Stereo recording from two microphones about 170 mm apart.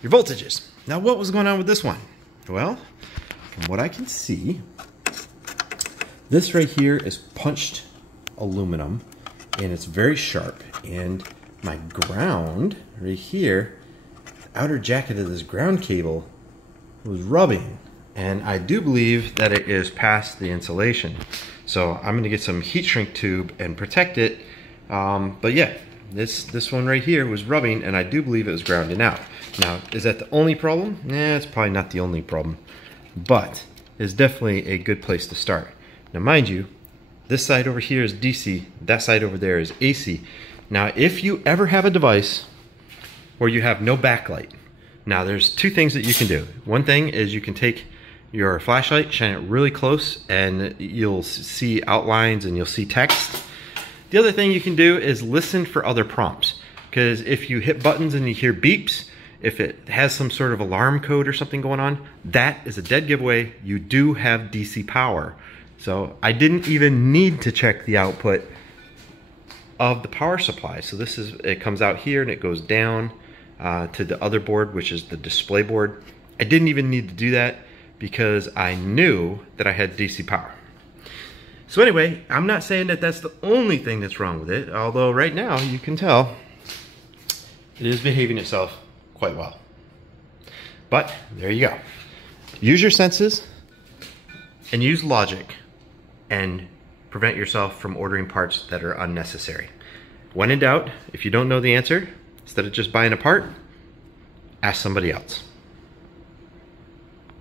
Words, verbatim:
your voltages. Now, what was going on with this one? Well, from what I can see, this right here is punched aluminum, and it's very sharp. And my ground right here, the outer jacket of this ground cable was rubbing. And I do believe that it is past the insulation. So I'm gonna get some heat shrink tube and protect it. Um, but yeah, this, this one right here was rubbing, and I do believe it was grounding out. Now, is that the only problem? Nah, it's probably not the only problem, but it's definitely a good place to start. Now, mind you, this side over here is D C, that side over there is A C. Now, if you ever have a device where you have no backlight, now there's two things that you can do. One thing is you can take your flashlight, shine it really close, and you'll see outlines and you'll see text. The other thing you can do is listen for other prompts, because if you hit buttons and you hear beeps, if it has some sort of alarm code or something going on, that is a dead giveaway. You do have D C power. So I didn't even need to check the output of the power supply. So this is, it comes out here and it goes down uh, to the other board, which is the display board. I didn't even need to do that because I knew that I had D C power. So anyway, I'm not saying that that's the only thing that's wrong with it, although right now you can tell it is behaving itself quite well. But there you go. Use your senses and use logic and prevent yourself from ordering parts that are unnecessary. When in doubt, if you don't know the answer, instead of just buying a part, ask somebody else.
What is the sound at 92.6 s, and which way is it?
Speech, 10° right (ahead or behind).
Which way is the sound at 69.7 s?
10° left (ahead or behind).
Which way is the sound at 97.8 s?
5° right (ahead or behind).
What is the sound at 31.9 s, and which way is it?
Speech, centre (ahead or behind).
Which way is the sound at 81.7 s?
Centre (ahead or behind).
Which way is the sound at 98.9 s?
15° left (ahead or behind).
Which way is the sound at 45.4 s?
10° left (ahead or behind).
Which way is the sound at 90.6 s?
5° left (ahead or behind).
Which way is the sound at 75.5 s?
Centre (ahead or behind).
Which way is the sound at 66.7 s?
25° left (ahead or behind).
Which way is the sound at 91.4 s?
25° left (ahead or behind).